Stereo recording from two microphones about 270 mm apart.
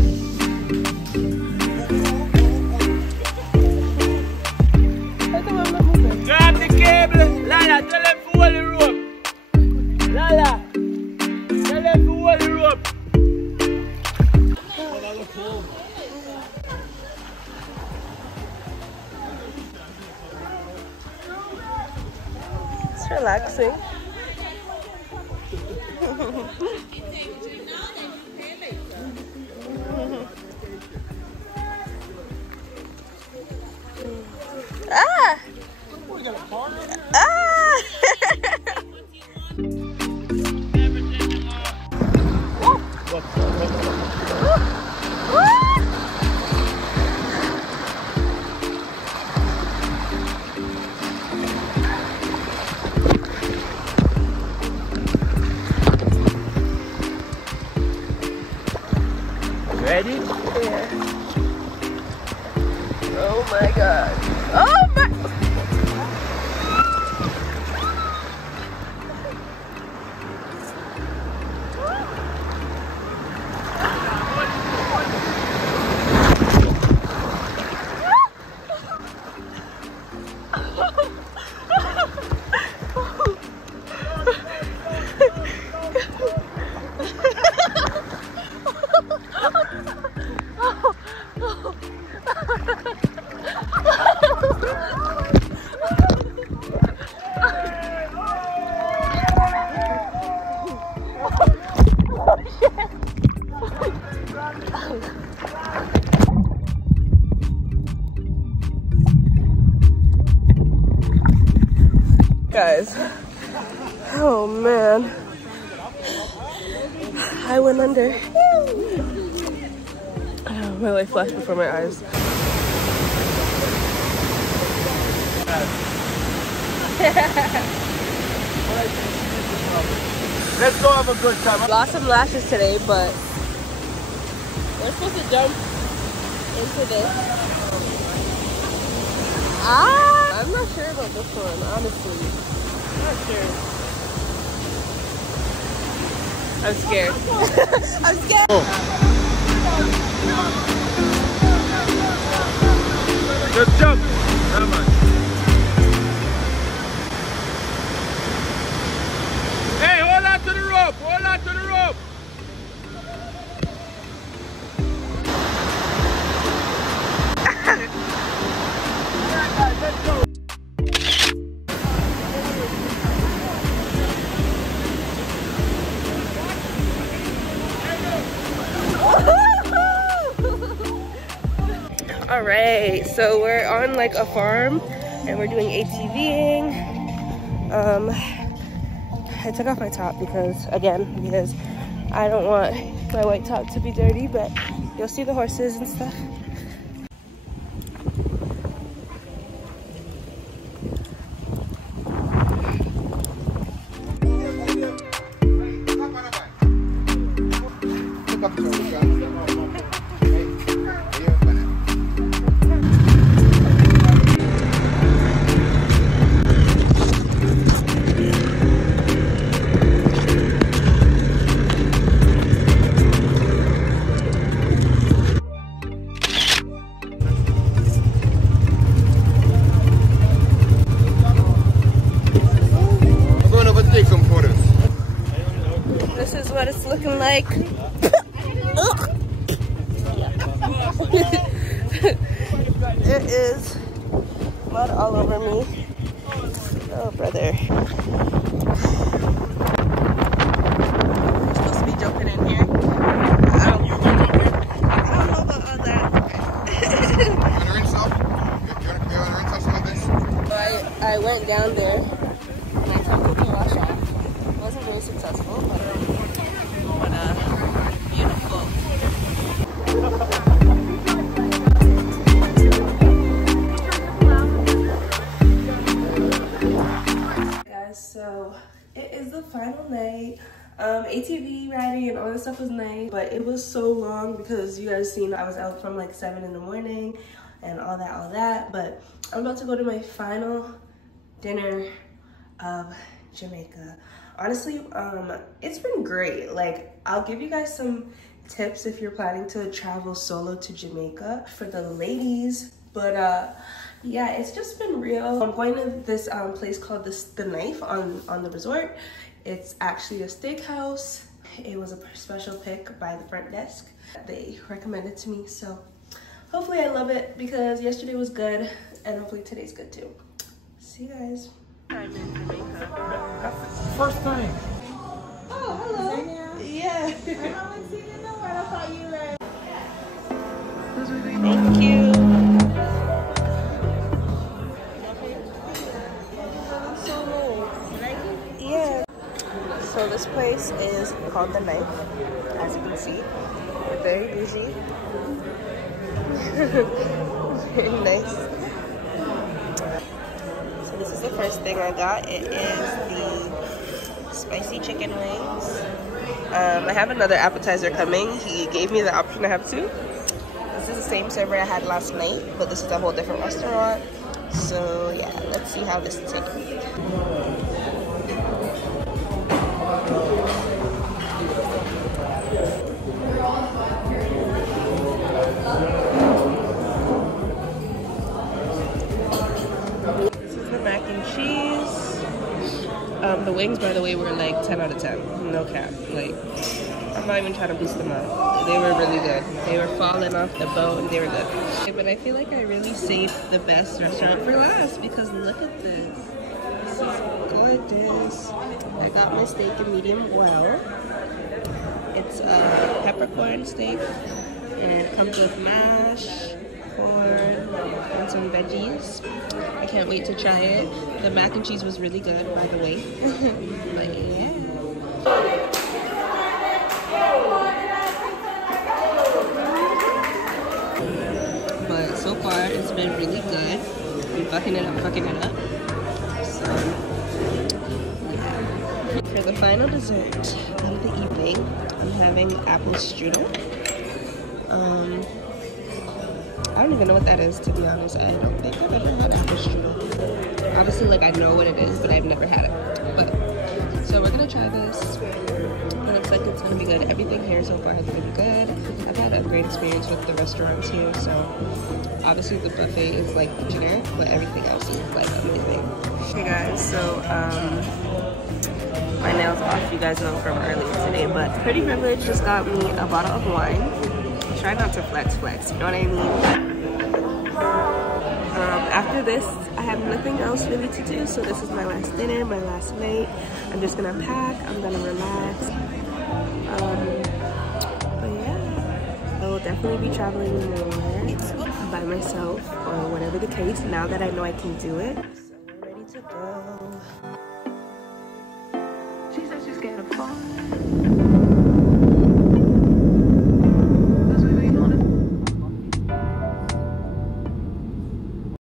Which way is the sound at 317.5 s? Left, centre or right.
Centre.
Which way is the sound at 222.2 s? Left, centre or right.
Centre.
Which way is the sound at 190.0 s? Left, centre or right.
Centre.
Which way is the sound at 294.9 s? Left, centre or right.
Centre.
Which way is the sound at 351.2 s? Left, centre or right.
Centre.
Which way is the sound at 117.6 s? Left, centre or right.
Centre.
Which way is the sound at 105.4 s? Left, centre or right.
Centre.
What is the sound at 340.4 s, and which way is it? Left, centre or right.
Speech, centre.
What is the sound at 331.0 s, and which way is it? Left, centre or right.
Speech, centre.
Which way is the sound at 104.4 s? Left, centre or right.
Centre.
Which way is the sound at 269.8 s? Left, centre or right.
Centre.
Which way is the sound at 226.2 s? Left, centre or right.
Centre.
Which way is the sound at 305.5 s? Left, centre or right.
Centre.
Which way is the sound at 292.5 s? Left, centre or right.
Centre.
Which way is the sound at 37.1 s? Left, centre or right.
Centre.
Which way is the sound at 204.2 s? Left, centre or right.
Centre.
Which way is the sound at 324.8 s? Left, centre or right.
Centre.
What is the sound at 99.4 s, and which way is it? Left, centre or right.
Music, centre.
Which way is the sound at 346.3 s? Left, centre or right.
Centre.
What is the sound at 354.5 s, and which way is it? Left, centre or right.
Speech, centre.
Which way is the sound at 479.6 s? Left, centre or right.
Centre.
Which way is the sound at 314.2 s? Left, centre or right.
Centre.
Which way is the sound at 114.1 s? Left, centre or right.
Centre.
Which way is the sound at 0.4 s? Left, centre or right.
Centre.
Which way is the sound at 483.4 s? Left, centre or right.
Centre.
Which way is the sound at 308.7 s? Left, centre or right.
Centre.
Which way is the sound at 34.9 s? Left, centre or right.
Centre.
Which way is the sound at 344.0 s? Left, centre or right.
Centre.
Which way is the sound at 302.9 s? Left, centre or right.
Centre.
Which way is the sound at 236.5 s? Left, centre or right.
Centre.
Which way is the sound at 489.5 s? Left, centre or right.
Centre.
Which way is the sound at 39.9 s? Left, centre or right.
Centre.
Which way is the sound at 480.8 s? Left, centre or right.
Centre.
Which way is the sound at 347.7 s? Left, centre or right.
Centre.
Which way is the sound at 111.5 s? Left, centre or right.
Centre.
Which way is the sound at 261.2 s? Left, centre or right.
Centre.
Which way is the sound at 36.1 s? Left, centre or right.
Centre.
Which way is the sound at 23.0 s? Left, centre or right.
Centre.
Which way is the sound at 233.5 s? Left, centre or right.
Right.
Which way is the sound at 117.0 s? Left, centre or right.
Centre.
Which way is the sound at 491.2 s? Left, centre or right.
Centre.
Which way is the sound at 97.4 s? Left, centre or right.
Centre.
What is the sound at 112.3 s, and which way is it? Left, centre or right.
Music, centre.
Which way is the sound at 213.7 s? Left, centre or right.
Centre.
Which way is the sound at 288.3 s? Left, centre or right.
Centre.